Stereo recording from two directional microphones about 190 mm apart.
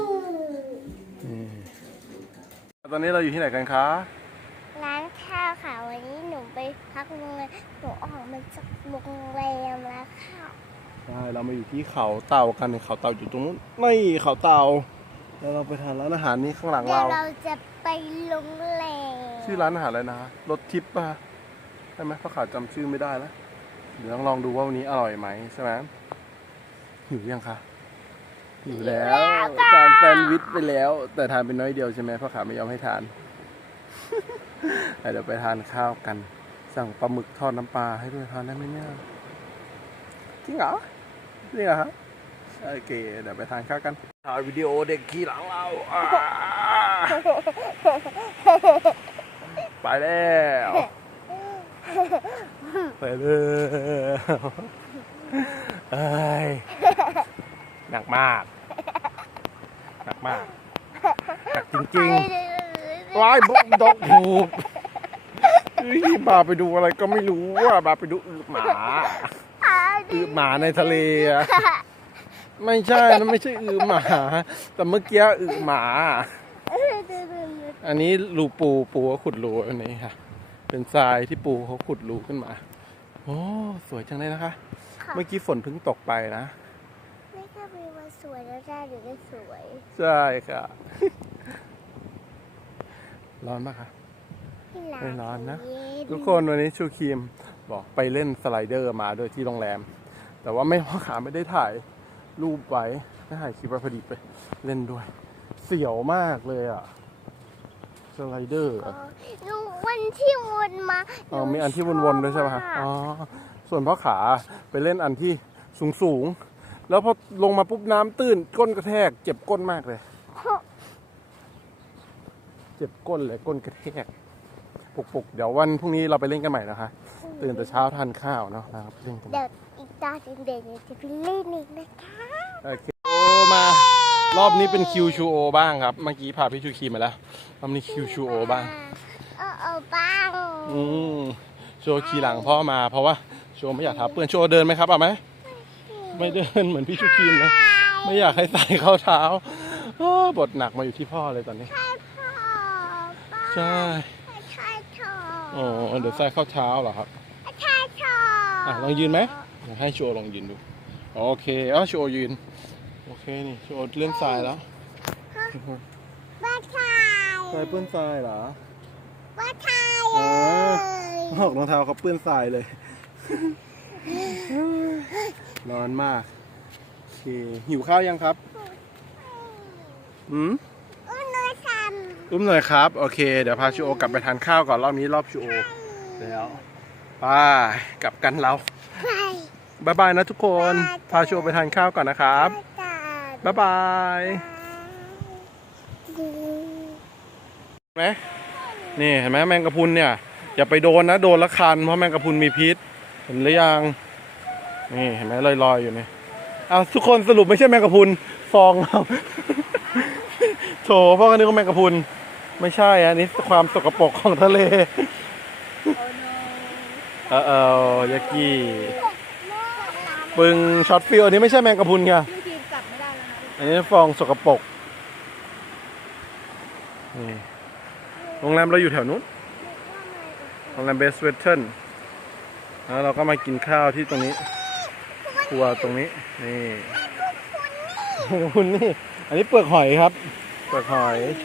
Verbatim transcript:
ตอนนี้เราอยู่ที่ไหนกันคะร้านข้าวค่ะวันนี้หนูไปพักโรงแรมหนูออกมาจากโรงแรมแล้วค่ะใช่เรามาอยู่ที่เขาเต่ากันเขาเต่าอยู่ตรงนู้นนี่เขาเต่าแล้วเราไปทานร้านอาหารนี้ข้างหลังเราเราจะไปโรงแรมชื่อร้านอาหารอะไรนะรถทิพย์ป่ะใช่ไหมเพราะขาจำชื่อไม่ได้แล้วเดี๋ยวต้องลองดูว่าวันนี้อร่อยไหมใช่ไหมหิวยังคะหิวแล้วทานแซนด์วิชไปแล้วแต่ทานเป็นน้อยเดียวใช่ไหมเพราะขาไม่ยอมให้ทานเดี๋ยวไปทานข้าวกันสั่งปลาหมึกทอดน้ำปลาให้ด้วยทานได้ไหมเนี่ยจริงเหรอจริงเหรอฮะโอเคเดี๋ยวไปทานข้าวกันถ่ายวิดีโอเด็กขี่หลังเราไปแล้วไปเลยเอ้ยหนักมากหนักมากหนักจริงๆว้ายบุกดกถูกนี่มาไปดูอะไรก็ไม่รู้ว่ามาไปดูอึหมาอึหมาในทะเลไม่ใช่นะไม่ใช่อึหมาแต่เมื่อกี้อึหมาอันนี้รูปูปูเขาขุดรูอันนี้ค่ะเป็นทรายที่ปูเขาขุดรูขึ้นมาโอ้สวยจังเลยนะคะเมื่อกี้ฝนเพิ่งตกไปนะไม่แค่มีวันสวยแล้วได้หรือไม่สวยใช่ค่ะร้อนปะคะไม่ร้อนนะทุกคนวันนี้ชูครีมบอกไปเล่นสไลเดอร์มาโดยที่โรงแรมแต่ว่าไม่พ่อขาไม่ได้ถ่ายรูปไว้ไม่ถ่ายคลิปไว้พอดีไปเล่นด้วยเสียวมากเลยอ่ะสไลเดอร์หนูวันที่วนมาอ๋อมีอันที่วนๆด้วยใช่ไหมคะอ๋อส่วนพ่อขาไปเล่นอันที่สูงๆแล้วพอลงมาปุ๊บน้ำตื้นก้นกระแทกเจ็บก้นมากเลยเจ็บก้นเลยก้นกระแทกปุกๆเดี๋ยววันพรุ่งนี้เราไปเล่นกันใหม่นะคะตื่นแต่เช้าทานข้าวเนาะนะครับเล่นกันเดี๋ยวอีกตาเด็กๆจะไปเล่นอีกนะคะโอเคโอมารอบนี้เป็นคิวชูโอบ้างครับเมื่อกี้พาพี่ชูคีมาแล้วรอบนี้คิวชูโอบ้างโอโอบ้างอืมโชว์ขี่หลังพ่อมาเพราะว่าโชว์ไม่อยากทับเปื้อนโชว์เดินไหมครับเอาไหมไม่เดินเหมือนพี่ชูคีมนะไม่อยากให้ใส่เข้าเท้าบทหนักมาอยู่ที่พ่อเลยตอนนี้ใช่พ่อใช่ใช่พ่ออ๋อเดี๋ยวใส่เข้าเท้าเหรอครับใช่พ่ออ่ะลองยืนไหมให้โชว์ลองยืนดูโอเคอ๋อโชว์ยืนโอเคนี่โชว์เล่นทรายแล้วบ้าทรายทรายเปื้อนทรายเหรอบ้าทรายอ๋อหอกรองเท้าเขาเปื้อนทรายเลยร้อนมากโอเคหิวข้าวยังครับอืมอุ้มหน่อยครับอุ้มหน่อยครับโอเคเดี๋ยวพาชูโอกลับไปทานข้าวก่อนรอบนี้รอบชูโอแล้วไปกลับกันเราบายบายนะทุกคนพาชูโอไปทานข้าวก่อนนะครับบายบายไหมนี่เห็นไหมแมงกะพรุนเนี่ยอย่าไปโดนนะโดนละคันเพราะแมงกะพรุนมีพิษเห็นหรือยังนี่เห็นไหมลอยๆอยู่นี่เอาทุกคนสรุปไม่ใช่แมงกะพรุนฟองเราโถเพราะกันนึกว่าแมงกะพรุนไม่ใช่อันนี้ความสกปรกของทะเลเออเออยากิปึงช็อตฟิลอันนี้ไม่ใช่แมงกะพรุนค่ะอันนี้ฟองสกปรกนี่โรงแรมเราอยู่แถวนู้นโรงแรมเบสเวสเทิร์นแล้วเราก็มากินข้าวที่ตรงนี้ครัวตรงนี้นี่คุณนี่อันนี้เปลือกหอยครับเปลือกหอย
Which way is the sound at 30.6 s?
20° right (ahead or behind).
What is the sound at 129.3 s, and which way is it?
Speech, 5° left (ahead or behind).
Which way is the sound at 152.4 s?
25° left (ahead or behind).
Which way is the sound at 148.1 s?
30° right (ahead or behind).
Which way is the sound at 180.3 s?
10° right (ahead or behind).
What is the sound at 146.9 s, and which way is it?
Speech, 5° left (ahead or behind).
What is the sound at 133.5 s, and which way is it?
Baby cry, 20° right (ahead or behind).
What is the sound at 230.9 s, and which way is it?
Speech, 15° right (ahead or behind).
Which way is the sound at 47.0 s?
10° right (ahead or behind).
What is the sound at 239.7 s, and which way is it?
Speech, 30° right (ahead or behind).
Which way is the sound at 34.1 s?
20° right (ahead or behind).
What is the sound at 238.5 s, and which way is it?
Speech, 20° right (ahead or behind).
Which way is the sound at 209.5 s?
20° right (ahead or behind).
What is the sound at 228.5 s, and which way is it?
Speech, 15° right (ahead or behind).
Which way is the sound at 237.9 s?
30° right (ahead or behind).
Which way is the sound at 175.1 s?
5° left (ahead or behind).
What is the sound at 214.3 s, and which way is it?
Speech, 15° right (ahead or behind).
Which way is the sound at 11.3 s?
40° right (ahead or behind).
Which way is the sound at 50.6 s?
Centre (ahead or behind).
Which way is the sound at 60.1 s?
20° right (ahead or behind).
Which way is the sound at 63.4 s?
Centre (ahead or behind).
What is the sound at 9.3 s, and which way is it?
Speech, 5° right (ahead or behind).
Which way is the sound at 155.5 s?
40° right (ahead or behind).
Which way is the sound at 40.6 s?
15° right (ahead or behind).